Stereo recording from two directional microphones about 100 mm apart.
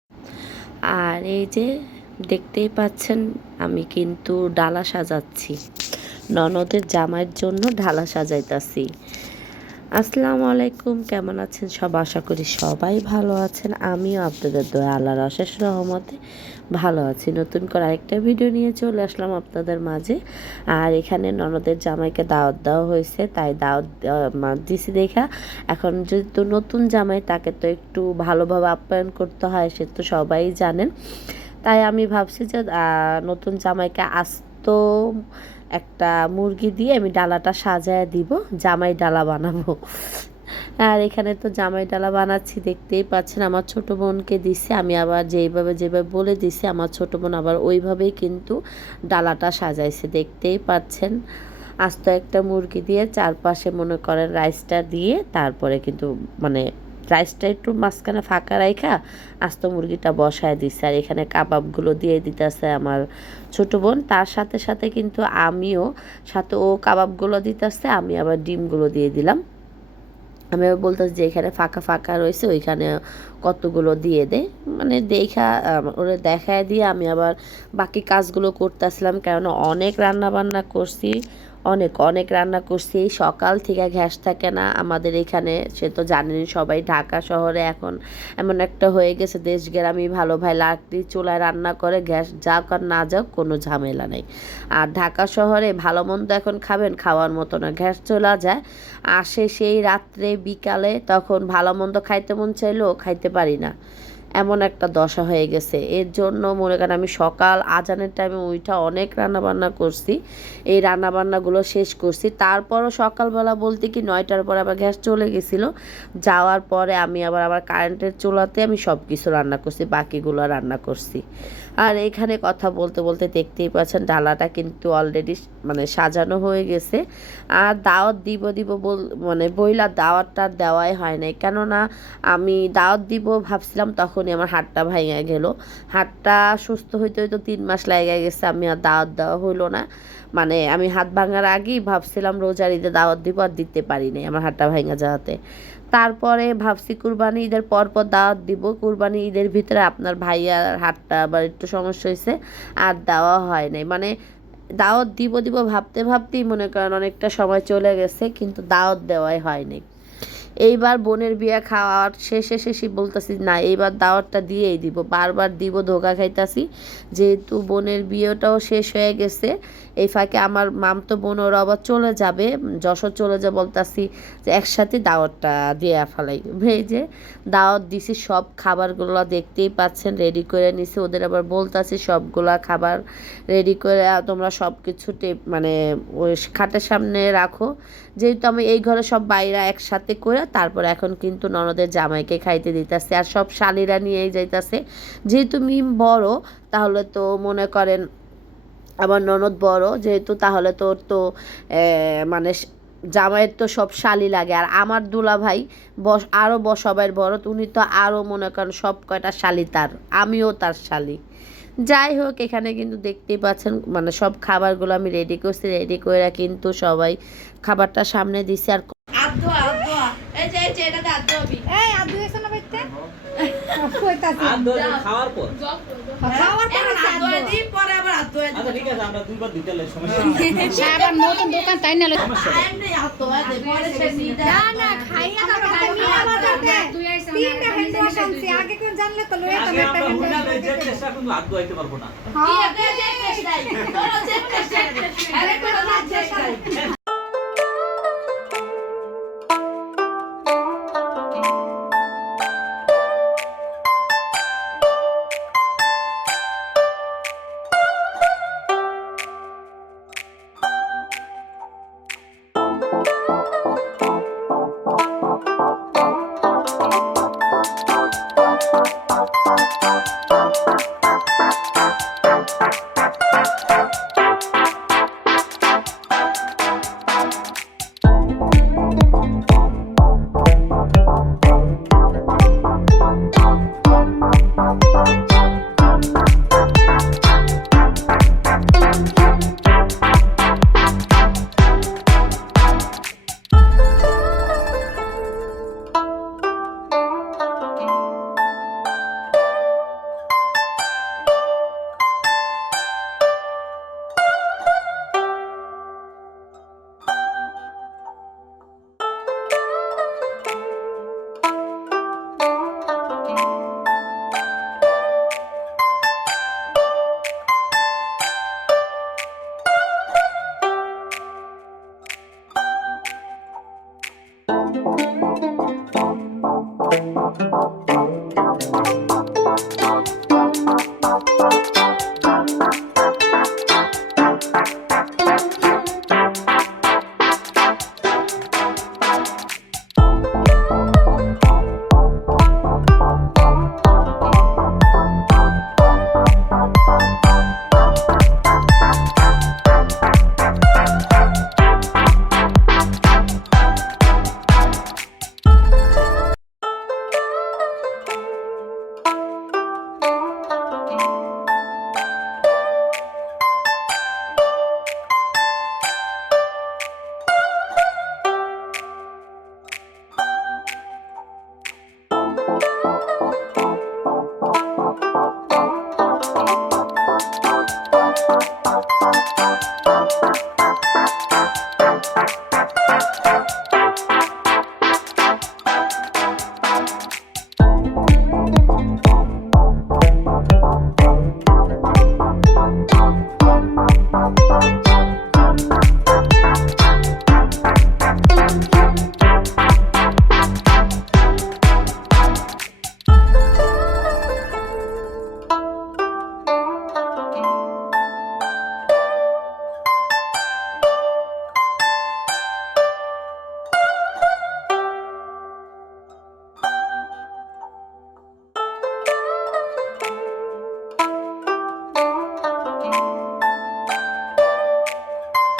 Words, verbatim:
আর এই যে দেখতেই পাচ্ছেন আমি কিন্তু ডালা সাজাচ্ছি, ননদের জামাইয়ের জন্য ডালা সাজাইতাছি। আসসালামু আলাইকুম, কেমন আছেন সব? আশা করি সবাই ভালো আছেন। আমিও আপনাদের দয়া আল্লাহর অশেষ রহমতে ভালো আছি। নতুন করে আরেকটা ভিডিও নিয়ে চলে আসলাম আপনাদের মাঝে। আর এখানে ননদের জামাইকে দাওয়াত দেওয়া হয়েছে, তাই দাওয়াত দিছি দেখা এখন যেহেতু নতুন জামাই তাকে তো একটু ভালোভাবে আপ্যায়ন করতে হয়, সে তো সবাই জানেন। তাই আমি ভাবছি যে নতুন জামাইকে আস্ত একটা মুরগি দিয়ে আমি ডালাটা সাজায় দিব, জামাই ডালা বানাবো। আর এখানে তো জামাই ডালা বানাচ্ছি, দেখতেই পাচ্ছেন। আমার ছোট বোনকে দিছি, আমি আবার যেইভাবে যেভাবে বলে দিছি আমার ছোট বোন আবার ওইভাবেই কিন্তু ডালাটা সাজাইছে, দেখতেই পাচ্ছেন। আস্ত একটা মুরগি দিয়ে চারপাশে মনে করেন রাইসটা দিয়ে তারপরে কিন্তু মানে রাইসটা একটু মাঝখানে ফাঁকা রাখা আস্ত মুরগিটা বসায় দিচ্ছে। আর এখানে কাবাবগুলো দিয়ে দিতেছে আমার ছোটো বোন, তার সাথে সাথে কিন্তু আমিও সাথে ও কাবাবগুলো দিতেছে, আমি আবার ডিমগুলো দিয়ে দিলাম। আমি আবার বলতেছি যে এখানে ফাঁকা ফাঁকা রয়েছে ওইখানে কতগুলো দিয়ে দে, মানে দেখা ওরা দেখায় দিয়ে আমি আবার বাকি কাজগুলো করতেছিলাম, কারণ অনেক রান্না বান্না করছি, অনেক অনেক রান্না করছি। সকাল থেকে গ্যাস থাকে না আমাদের এখানে, সে তো জানেন সবাই। ঢাকা শহরে এখন এমন একটা হয়ে গেছে, দেশ গ্রামই ভালো ভাই, লাকড়ি চুলায় রান্না করে, গ্যাস যাক আর না যাক কোনো ঝামেলা নেই। আর ঢাকা শহরে ভালো মন্দ এখন খাবেন, খাওয়ার মতো না, গ্যাস চলা যায় আসে সেই রাত্রে বিকালে, তখন ভালো মন্দ খাইতে মন চাইলেও খাইতে পারি না, এমন একটা দশা হয়ে গেছে। এর জন্য মনে করেন আমি সকাল আজানের টাইমে ওইটা অনেক রান্নাবান্না করছি, এই রান্নাবান্নাগুলো শেষ করছি। তারপরও সকালবেলা বলতে কি নয়টার পরে আবার গ্যাস চলে গেছিলো, যাওয়ার পরে আমি আবার আবার কারেন্টের চুলাতে আমি সব কিছু রান্না করছি, বাকিগুলো রান্না করছি। আর এখানে কথা বলতে বলতে দেখতেই পাচ্ছেন ডালাটা কিন্তু অলরেডি মানে সাজানো হয়ে গেছে। আর দাওয়াত দিব দিব বল মানে বইলা দাওয়াতটা দেওয়াই হয় নাই, কেননা আমি দাওয়াত দিব ভাবছিলাম তখনই আমার হাতটা ভাঙা গেল। হাতটা সুস্থ হইতে হয়তো তিন মাস লেগে গেছে, আমি আর দাওয়াত দেওয়া হইলো না। মানে আমি হাত ভাঙার আগেই ভাবছিলাম রোজার ঈদে দাওয়াত দিব, আর দিতে পারি নাই আমার হাতটা ভাঙা যাওয়াতে। তারপরে ভাবছি কুরবানি ঈদের পরপর দাওয়াত দিব, কুরবানি ঈদের ভিতরে আপনার ভাইয়ার হাতটা আবার একটু সমস্যা হয়েছে, আর দেওয়া হয় নাই। মানে দাওয়াত দিব দিব ভাবতে ভাবতেই মনে করেন অনেকটা সময় চলে গেছে, কিন্তু দাওয়াত দেওয়াই হয়নি। এইবার বোনের বিয়ে খাওয়ার শেষে শেষে বলতেছি না এইবার দাওয়াতটা দিয়েই দিব, বারবার দিব ধোকা খাইতাছি। যেহেতু বোনের বিয়েটাও শেষ হয়ে গেছে, এই ফাঁকে আমার মামতো বোন ওরা আবার চলে যাবে, যশোর চলে যা বলতাছি যে একসাথে দাওয়াতটা দিয়ে ফেলাই। এই যে দাওয়াত দিছি, সব খাবারগুলো দেখতেই পাচ্ছেন রেডি করে নিছি। ওদের আবার বলতাছি সবগুলা খাবার রেডি করে তোমরা সব কিছু মানে ওই খাটের সামনে রাখো, যেহেতু আমি এই ঘরে সব বাইরা একসাথে করে তারপর এখন কিন্তু ননদের জামাইকে খাইতে দিতেছে। আর সব শালিরা নিয়েই যাইতেছে, যেহেতু মিম বড় তাহলে তো মনে করেন আমার ননদ বড় যেহেতু, তাহলে তোর তো মানে জামাইয়ের তো সব শালি লাগে। আর আমার দুলা ভাই বস আরও সবাইয়ের বড়, উনি তো আরও মনে করেন সব কয়টা শালি তার, আমিও তার শালি। যাই হোক এখানে কিন্তু দেখতেই পাচ্ছেন মানে সব খাবারগুলো আমি রেডি করছি, রেডি করে কিন্তু সবাই খাবারটা সামনে দিছি। আর হাত ধোয়া খাওয়ার পর খাওয়ার পর হাত ধোয়া দিই পরে আবার হাত ধোয়া দিই। আচ্ছা ঠিক আছে আমরা দুইবার ধুতে লই সমস্যা নেই। সাবান নতুন দোকান তাই না লই এমনি হাত ধোয়া দে পরে সে নিদা না না খাইয়া দাও আমি আমার কাছে তুই আইছ না তিনটা হ্যান্ড ওয়াশ আনছি আগে কোন জানলে তো লইয়া তো একটা হ্যান্ড ওয়াশ আনছি যে চেষ্টা কিন্তু হাত ধোয়াইতে পারবো না। হ্যাঁ দে দে চেষ্টাই তোর চেষ্টা আরে তোর চেষ্টা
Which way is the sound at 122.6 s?
30° right (ahead or behind).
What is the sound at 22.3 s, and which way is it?
A woman's voice, 35° right (ahead or behind).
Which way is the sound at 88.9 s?
40° right (ahead or behind).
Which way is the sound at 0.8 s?
30° right (ahead or behind).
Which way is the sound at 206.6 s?
20° right (ahead or behind).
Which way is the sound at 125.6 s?
35° right (ahead or behind).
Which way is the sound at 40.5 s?
40° right (ahead or behind).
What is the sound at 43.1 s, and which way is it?
A woman's voice, 45° right (ahead or behind).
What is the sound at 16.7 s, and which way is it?
A woman's voice, 20° right (ahead or behind).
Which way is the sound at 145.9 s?
20° right (ahead or behind).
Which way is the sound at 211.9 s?
15° right (ahead or behind).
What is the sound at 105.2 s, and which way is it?
Speech, 40° right (ahead or behind).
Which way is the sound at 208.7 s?
10° right (ahead or behind).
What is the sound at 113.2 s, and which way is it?
Speech, 40° right (ahead or behind).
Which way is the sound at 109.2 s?
45° right (ahead or behind).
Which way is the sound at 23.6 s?
20° right (ahead or behind).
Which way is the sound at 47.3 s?
50° right (ahead or behind).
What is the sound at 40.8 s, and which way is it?
A woman's voice, 25° right (ahead or behind).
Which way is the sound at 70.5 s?
25° right (ahead or behind).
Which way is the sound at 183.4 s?
35° right (ahead or behind).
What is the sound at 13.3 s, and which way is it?
A woman's voice, 10° right (ahead or behind).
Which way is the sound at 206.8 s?
35° right (ahead or behind).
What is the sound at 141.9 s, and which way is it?
Speech, 20° right (ahead or behind).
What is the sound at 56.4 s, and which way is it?
A woman's voice, 30° right (ahead or behind).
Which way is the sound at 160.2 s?
30° right (ahead or behind).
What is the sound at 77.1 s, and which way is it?
Speech, 55° right (ahead or behind).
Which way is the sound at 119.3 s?
30° right (ahead or behind).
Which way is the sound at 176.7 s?
25° right (ahead or behind).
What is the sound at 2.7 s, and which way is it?
A woman's voice, 30° right (ahead or behind).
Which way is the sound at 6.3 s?
10° right (ahead or behind).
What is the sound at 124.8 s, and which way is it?
A woman's voice, 15° right (ahead or behind).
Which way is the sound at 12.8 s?
40° right (ahead or behind).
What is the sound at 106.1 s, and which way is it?
A woman's voice, 20° right (ahead or behind).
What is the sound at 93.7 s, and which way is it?
Speech, 50° right (ahead or behind).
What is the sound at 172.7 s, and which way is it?
A woman's voice, 25° right (ahead or behind).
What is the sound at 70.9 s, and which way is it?
Speech, 20° right (ahead or behind).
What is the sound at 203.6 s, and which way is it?
Speech, 10° right (ahead or behind).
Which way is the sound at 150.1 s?
40° right (ahead or behind).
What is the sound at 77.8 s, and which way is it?
A woman's voice, 30° right (ahead or behind).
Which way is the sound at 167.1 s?
30° right (ahead or behind).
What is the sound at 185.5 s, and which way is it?
Speech, 40° right (ahead or behind).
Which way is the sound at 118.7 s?
20° right (ahead or behind).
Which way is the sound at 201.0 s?
5° right (ahead or behind).